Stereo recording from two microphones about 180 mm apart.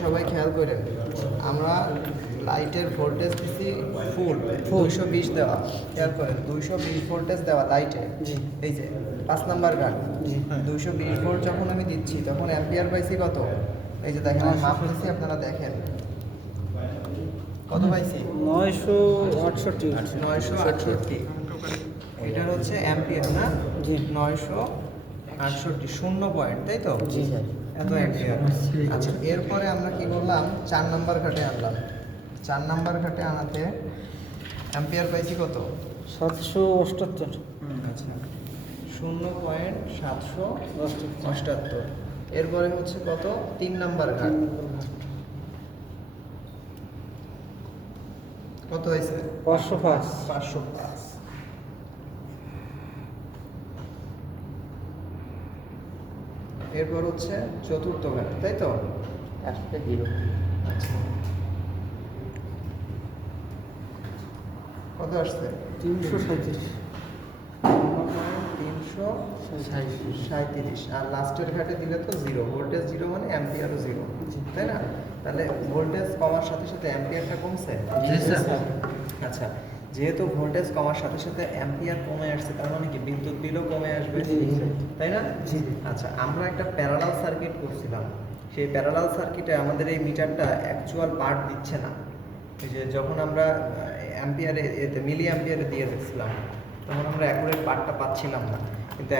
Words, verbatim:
সবাই খেয়াল করেন, আমরা লাইটের ভোল্টেজ দিচ্ছি ফুল দুইশো বিশ দেওয়া। খেয়াল করেন দুইশো বিশ ভোল্টেজ দেওয়া লাইটে, এই যে পাঁচ নাম্বার গান দুইশো বিশ ভোল্ট যখন আমি দিচ্ছি তখন অ্যাম্পিয়ার পাইছি কত? এই যে দেখেন মাপ দিচ্ছি, আপনারা দেখেন কত পাইছি? নয়শো আটষট্টি নয়শো আটষট্টি এটার হচ্ছে অ্যাম্পিয়ার না? জি নয়শো আটষট্টি শূন্য পয়েন্ট, তাই তো? জি স্যার, এত অ্যাম্পিয়ার। আচ্ছা, এরপরে আমরা কি করলাম? চার নাম্বার ঘাটে আনলাম। চার নাম্বার ঘাটে আনাতে অ্যাম্পিয়ার পাইছি কত? সাতশো অষ্টাত্তর। আচ্ছা, শূন্য পয়েন্ট সাতশো অষ্টাত্তর। এরপরে হচ্ছে কত? তিন নাম্বার ঘাট কত হয়েছে? পাঁচশো পাঁচ পাঁচশো পাঁচ এরপর হচ্ছে চতুর্থ ঘাট, তাই তো? একটা জিরো। আচ্ছা, কত আসছে? তিনশো সাঁত্রিশ তিনশো সাঁত্রিশ। আর লাস্টের ঘাটে দিলে তো জিরো, ভোল্টেজ জিরো মানে অ্যাম্পিয়ারও জিরো, তাই না? তাহলে ভোল্টেজ কমার সাথে সাথে অ্যাম্পিয়ারটা কমছে। আচ্ছা, যেহেতু ভোল্টেজ কমার সাথে সাথে অ্যাম্পিয়ার কমে আসছে, তার মানে কি বিদ্যুৎ বিলও কমে আসবে, তাই না? আচ্ছা, আমরা একটা প্যারালাল সার্কিট করছিলাম। সেই প্যারালাল সার্কিটে আমাদের এই মিটারটা অ্যাকচুয়াল পার্ট দিচ্ছে না। এই যে যখন আমরা অ্যাম্পিয়ারে এতে মিলি অ্যাম্পিয়ারে দিয়ে দেখছিলাম তখন আমরা অ্যাকুরেট পার্টটা পাচ্ছিলাম না, কিন্তু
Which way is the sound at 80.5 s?
20° left (ahead or behind).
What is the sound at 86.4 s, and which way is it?
Speech, 20° left (ahead or behind).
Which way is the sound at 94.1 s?
20° left (ahead or behind).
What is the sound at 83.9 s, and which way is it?
Speech, 20° left (ahead or behind).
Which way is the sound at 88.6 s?
20° left (ahead or behind).